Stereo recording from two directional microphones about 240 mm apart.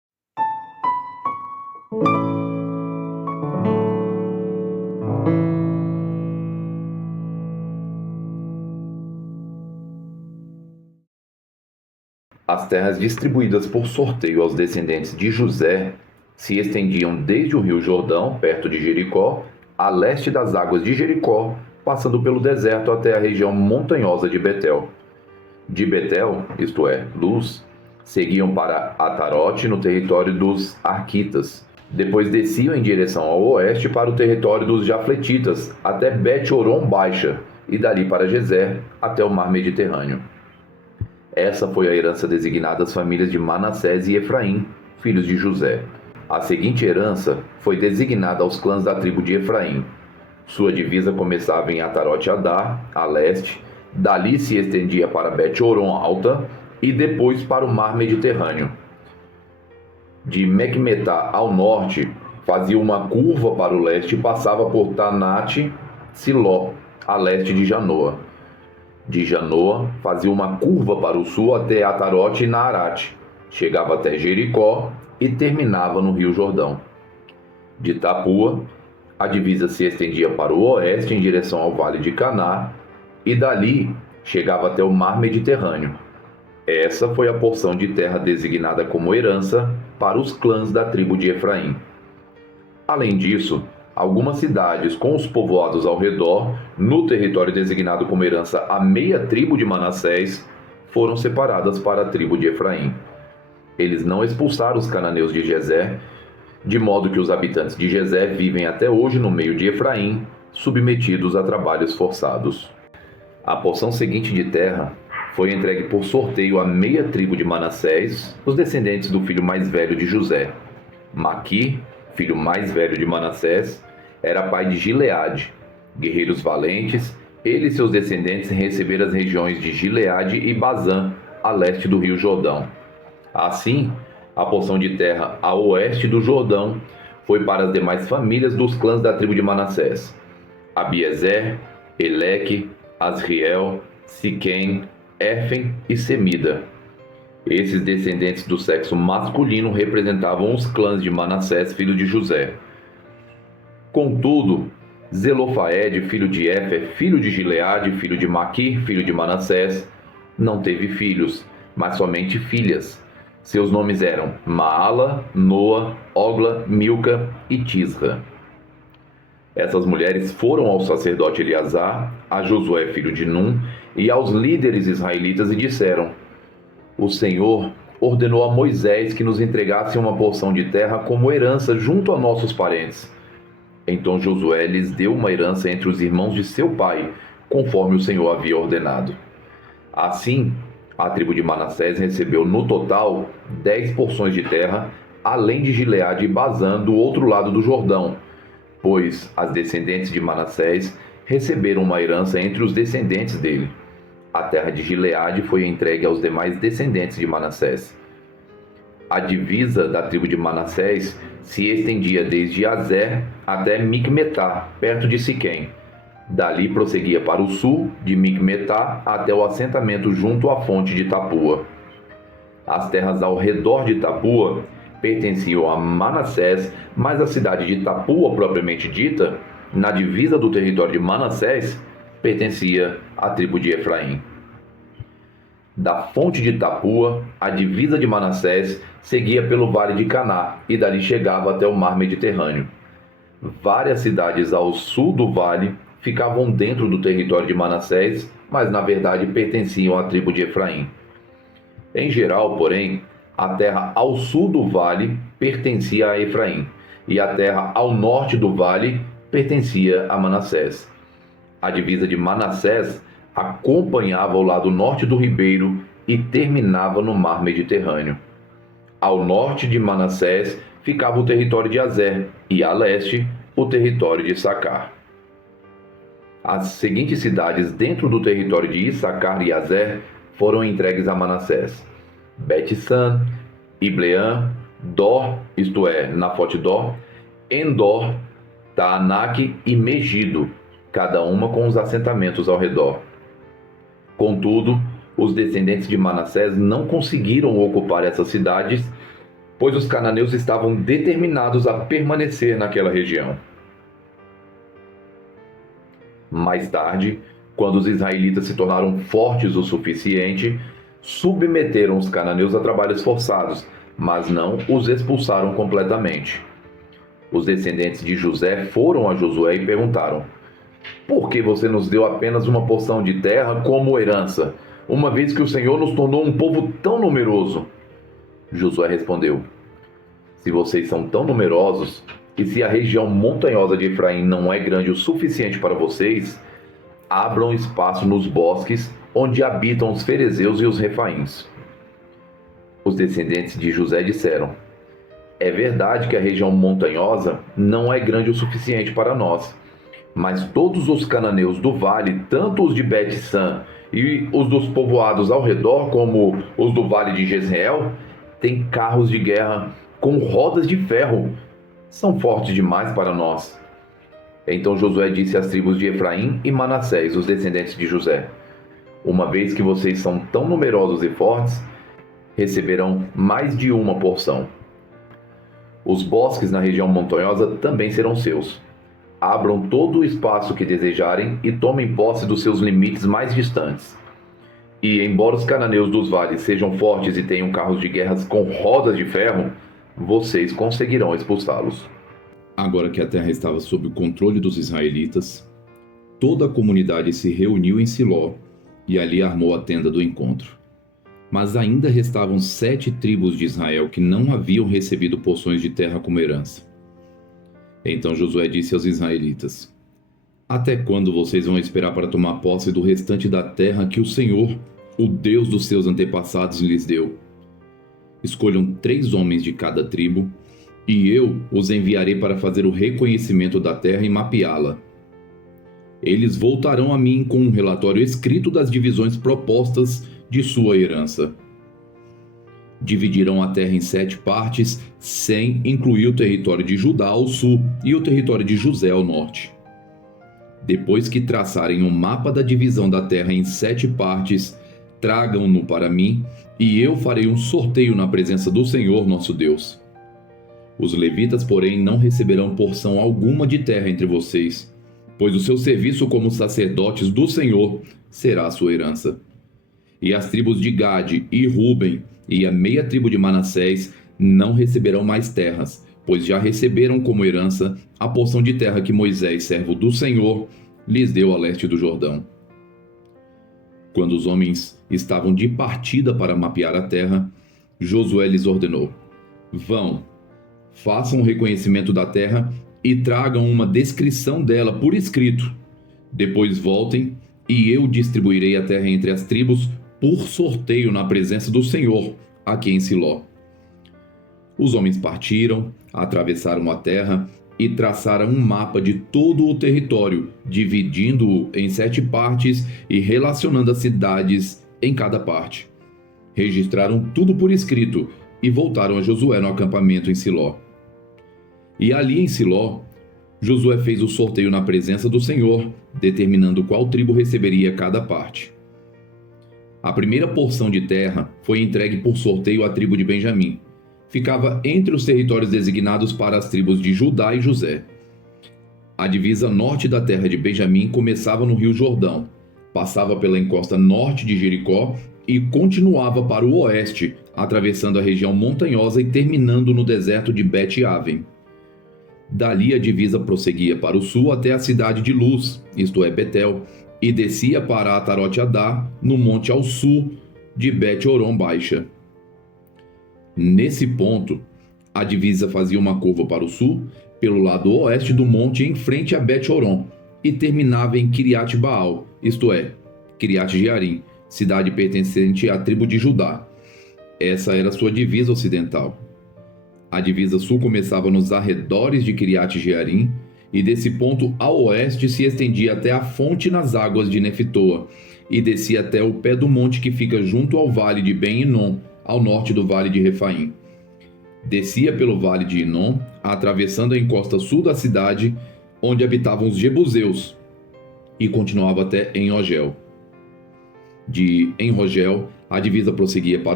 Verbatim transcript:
As terras distribuídas por sorteio aos descendentes de José se estendiam desde o rio Jordão, perto de Jericó, a leste das águas de Jericó, passando pelo deserto até a região montanhosa de Betel. De Betel, isto é, Luz, seguiam para Atarote, no território dos Arquitas. Depois desciam em direção ao oeste para o território dos Jafletitas, até Bet-Horon Baixa, e dali para Gezer, até o mar Mediterrâneo. Essa foi a herança designada às famílias de Manassés e Efraim, filhos de José. A seguinte herança foi designada aos clãs da tribo de Efraim. Sua divisa começava em Atarote-Adar, a leste, dali se estendia para Bet-Horon Alta e depois para o mar Mediterrâneo. De Mecmetá ao norte, fazia uma curva para o leste e passava por Tanate-Siló, a leste de Janoa. De Janoa, fazia uma curva para o sul até Atarote e Naarate, chegava até Jericó e terminava no rio Jordão. De Tapua, a divisa se estendia para o oeste em direção ao vale de Caná e dali chegava até o mar Mediterrâneo. Essa foi a porção de terra designada como herança para os clãs da tribo de Efraim. Além disso, algumas cidades com os povoados ao redor, no território designado como herança a meia tribo de Manassés, foram separadas para a tribo de Efraim. Eles não expulsaram os cananeus de Gezer, de modo que os habitantes de Gezer vivem até hoje no meio de Efraim, submetidos a trabalhos forçados. A porção seguinte de terra foi entregue por sorteio à meia tribo de Manassés, os descendentes do filho mais velho de José. Maqui, filho mais velho de Manassés, era pai de Gileade. Guerreiros valentes, ele e seus descendentes receberam as regiões de Gileade e Bazã, a leste do rio Jordão. Assim, a porção de terra a oeste do Jordão foi para as demais famílias dos clãs da tribo de Manassés: Abiezer, Eleque, Asriel, Siquém, Éfen e Semida. Esses descendentes do sexo masculino representavam os clãs de Manassés, filho de José. Contudo, Zelofaede, filho de Éfer, filho de Gileade, filho de Maqui, filho de Manassés, não teve filhos, mas somente filhas. Seus nomes eram Maala, Noa, Ogla, Milca e Tisra. Essas mulheres foram ao sacerdote Eleazar, a Josué filho de Num, e aos líderes israelitas e disseram: o Senhor ordenou a Moisés que nos entregasse uma porção de terra como herança junto a nossos parentes. Então Josué lhes deu uma herança entre os irmãos de seu pai, conforme o Senhor havia ordenado. Assim, a tribo de Manassés recebeu no total dez porções de terra, além de Gileade e Bazã do outro lado do Jordão, pois as descendentes de Manassés receberam uma herança entre os descendentes dele. A terra de Gileade foi entregue aos demais descendentes de Manassés. A divisa da tribo de Manassés se estendia desde Azer até Micmetá, perto de Siquém. Dali prosseguia para o sul, de Micmetá até o assentamento junto à fonte de Tapua. As terras ao redor de Tapua pertenciam a Manassés, mas a cidade de Tapua, propriamente dita, na divisa do território de Manassés, pertencia à tribo de Efraim. Da fonte de Tapua, a divisa de Manassés seguia pelo vale de Caná e dali chegava até o mar Mediterrâneo. Várias cidades ao sul do vale ficavam dentro do território de Manassés, mas na verdade pertenciam à tribo de Efraim. Em geral, porém, a terra ao sul do vale pertencia a Efraim, e a terra ao norte do vale pertencia a Manassés. A divisa de Manassés acompanhava o lado norte do ribeiro e terminava no mar Mediterrâneo. Ao norte de Manassés ficava o território de Azer, e a leste o território de Issacar. As seguintes cidades dentro do território de Issacar e Azer foram entregues a Manassés: Bet-San, Ibleã, Dor, isto é, Nafote-Dor, Endor, Taanaque e Megido, cada uma com os assentamentos ao redor. Contudo, os descendentes de Manassés não conseguiram ocupar essas cidades, pois os cananeus estavam determinados a permanecer naquela região. Mais tarde, quando os israelitas se tornaram fortes o suficiente, submeteram os cananeus a trabalhos forçados, mas não os expulsaram completamente. Os descendentes de José foram a Josué e perguntaram: por que você nos deu apenas uma porção de terra como herança, uma vez que o Senhor nos tornou um povo tão numeroso? Josué respondeu: se vocês são tão numerosos, e se a região montanhosa de Efraim não é grande o suficiente para vocês, abram espaço nos bosques onde habitam os ferezeus e os refaíns. Os descendentes de José disseram: é verdade que a região montanhosa não é grande o suficiente para nós, mas todos os cananeus do vale, tanto os de Bet-San e os dos povoados ao redor, como os do vale de Jezreel, têm carros de guerra com rodas de ferro. São fortes demais para nós. Então Josué disse às tribos de Efraim e Manassés, os descendentes de José: uma vez que vocês são tão numerosos e fortes, receberão mais de uma porção. Os bosques na região montanhosa também serão seus. Abram todo o espaço que desejarem e tomem posse dos seus limites mais distantes. E, embora os cananeus dos vales sejam fortes e tenham carros de guerras com rodas de ferro, vocês conseguirão expulsá-los. Agora que a terra estava sob o controle dos israelitas, toda a comunidade se reuniu em Siló e ali armou a tenda do encontro. Mas ainda restavam sete tribos de Israel que não haviam recebido porções de terra como herança. Então Josué disse aos israelitas: até quando vocês vão esperar para tomar posse do restante da terra que o Senhor, o Deus dos seus antepassados, lhes deu? Escolham três homens de cada tribo, e eu os enviarei para fazer o reconhecimento da terra e mapeá-la. Eles voltarão a mim com um relatório escrito das divisões propostas de sua herança. Dividirão a terra em sete partes, sem incluir o território de Judá ao sul e o território de José ao norte. Depois que traçarem um mapa da divisão da terra em sete partes, tragam-no para mim, e eu farei um sorteio na presença do Senhor nosso Deus. Os levitas, porém, não receberão porção alguma de terra entre vocês, pois o seu serviço como sacerdotes do Senhor será a sua herança. E as tribos de Gade e Ruben e a meia tribo de Manassés não receberão mais terras, pois já receberam como herança a porção de terra que Moisés, servo do Senhor, lhes deu a leste do Jordão. Quando os homens estavam de partida para mapear a terra, Josué lhes ordenou: vão, façam o reconhecimento da terra e tragam uma descrição dela por escrito. Depois voltem e eu distribuirei a terra entre as tribos por sorteio na presença do Senhor, aqui em Siló. Os homens partiram, atravessaram a terra e traçaram um mapa de todo o território, dividindo-o em sete partes e relacionando as cidades em cada parte. Registraram tudo por escrito e voltaram a Josué no acampamento em Siló. E ali em Siló, Josué fez o sorteio na presença do Senhor, determinando qual tribo receberia cada parte. A primeira porção de terra foi entregue por sorteio à tribo de Benjamim. Ficava entre os territórios designados para as tribos de Judá e José. A divisa norte da terra de Benjamim começava no rio Jordão, passava pela encosta norte de Jericó e continuava para o oeste, atravessando a região montanhosa e terminando no deserto de Bet-Aven. Dali a divisa prosseguia para o sul até a cidade de Luz, isto é, Betel, e descia para Atarote-Adá, no monte ao sul de Bet-Horon Baixa. Nesse ponto, a divisa fazia uma curva para o sul, pelo lado oeste do monte em frente a Bet-Horon, e terminava em Kiriat-Baal, isto é, Kiriat-Jearim, cidade pertencente à tribo de Judá. Essa era sua divisa ocidental. A divisa sul começava nos arredores de Kiriat-Jearim, e desse ponto ao oeste se estendia até a fonte nas águas de Neftoa, e descia até o pé do monte que fica junto ao vale de Ben-Hinom, ao norte do vale de Refaim. Descia pelo vale de Hinom, atravessando a encosta sul da cidade, onde habitavam os Jebuseus, e continuava até Enrogel. De Enrogel, a divisa prosseguia para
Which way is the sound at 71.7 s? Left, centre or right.
Centre.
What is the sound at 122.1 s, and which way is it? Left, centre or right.
Speech, centre.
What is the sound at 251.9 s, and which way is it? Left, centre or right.
Speech, left.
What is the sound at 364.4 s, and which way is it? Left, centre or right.
Speech, centre.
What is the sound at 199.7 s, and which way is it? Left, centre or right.
Speech, centre.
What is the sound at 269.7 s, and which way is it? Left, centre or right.
Speech, left.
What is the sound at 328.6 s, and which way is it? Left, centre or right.
Speech, centre.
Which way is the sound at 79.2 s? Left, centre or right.
Centre.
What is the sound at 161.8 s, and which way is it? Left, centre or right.
Speech, left.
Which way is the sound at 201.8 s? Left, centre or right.
Centre.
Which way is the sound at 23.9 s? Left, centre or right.
Centre.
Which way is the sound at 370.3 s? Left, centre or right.
Centre.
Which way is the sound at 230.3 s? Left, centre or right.
Left.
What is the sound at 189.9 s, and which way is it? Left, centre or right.
Speech, centre.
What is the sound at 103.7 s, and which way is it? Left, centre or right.
Speech, centre.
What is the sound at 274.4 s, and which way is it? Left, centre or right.
Speech, left.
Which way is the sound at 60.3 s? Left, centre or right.
Centre.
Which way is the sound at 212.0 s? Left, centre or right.
Centre.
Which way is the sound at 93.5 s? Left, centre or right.
Left.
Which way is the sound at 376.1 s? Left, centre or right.
Left.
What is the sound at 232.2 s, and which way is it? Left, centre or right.
Speech, centre.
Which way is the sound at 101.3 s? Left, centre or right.
Left.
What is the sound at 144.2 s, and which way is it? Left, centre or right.
Speech, centre.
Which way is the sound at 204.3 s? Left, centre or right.
Centre.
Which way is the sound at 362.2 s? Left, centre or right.
Centre.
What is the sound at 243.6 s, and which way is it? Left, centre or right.
Speech, centre.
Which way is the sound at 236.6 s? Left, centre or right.
Left.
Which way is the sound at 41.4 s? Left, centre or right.
Centre.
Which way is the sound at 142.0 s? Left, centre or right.
Centre.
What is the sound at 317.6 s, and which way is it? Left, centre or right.
Speech, centre.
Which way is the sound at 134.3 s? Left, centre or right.
Centre.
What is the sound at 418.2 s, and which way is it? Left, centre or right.
Speech, left.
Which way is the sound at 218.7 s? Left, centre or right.
Centre.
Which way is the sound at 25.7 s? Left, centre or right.
Centre.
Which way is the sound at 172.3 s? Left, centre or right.
Centre.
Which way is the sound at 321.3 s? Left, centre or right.
Centre.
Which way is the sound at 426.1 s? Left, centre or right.
Left.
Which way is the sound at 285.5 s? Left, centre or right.
Left.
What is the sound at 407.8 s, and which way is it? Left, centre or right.
Speech, left.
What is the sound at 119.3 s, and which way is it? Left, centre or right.
Speech, centre.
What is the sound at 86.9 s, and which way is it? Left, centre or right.
Speech, left.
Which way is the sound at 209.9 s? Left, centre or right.
Left.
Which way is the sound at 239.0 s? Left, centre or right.
Centre.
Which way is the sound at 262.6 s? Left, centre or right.
Centre.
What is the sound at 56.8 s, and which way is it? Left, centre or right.
Speech, left.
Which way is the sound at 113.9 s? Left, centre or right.
Centre.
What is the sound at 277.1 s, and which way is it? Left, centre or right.
Speech, centre.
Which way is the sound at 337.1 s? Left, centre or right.
Centre.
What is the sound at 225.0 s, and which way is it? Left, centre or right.
Speech, centre.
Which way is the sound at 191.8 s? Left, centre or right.
Centre.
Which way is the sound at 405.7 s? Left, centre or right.
Left.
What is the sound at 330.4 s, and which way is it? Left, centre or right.
Speech, centre.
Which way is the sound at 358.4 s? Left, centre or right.
Centre.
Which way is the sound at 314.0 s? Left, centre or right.
Left.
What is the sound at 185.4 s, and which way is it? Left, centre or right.
Speech, centre.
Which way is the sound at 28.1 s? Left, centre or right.
Centre.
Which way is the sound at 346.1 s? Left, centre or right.
Centre.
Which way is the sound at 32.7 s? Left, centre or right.
Centre.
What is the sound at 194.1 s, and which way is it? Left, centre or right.
A man's voice, centre.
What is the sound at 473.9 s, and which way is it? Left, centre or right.
Speech, left.